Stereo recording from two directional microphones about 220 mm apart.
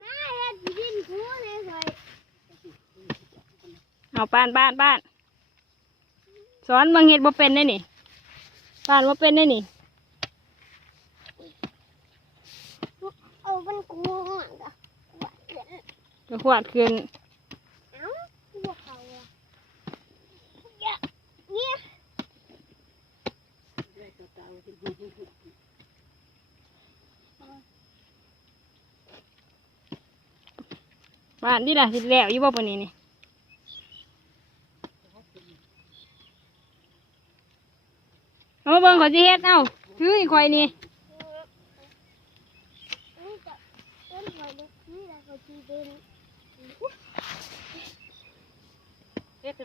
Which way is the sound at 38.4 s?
10° right (ahead or behind).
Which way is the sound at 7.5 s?
Centre (ahead or behind).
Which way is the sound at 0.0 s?
15° right (ahead or behind).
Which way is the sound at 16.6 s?
20° right (ahead or behind).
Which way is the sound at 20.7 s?
20° right (ahead or behind).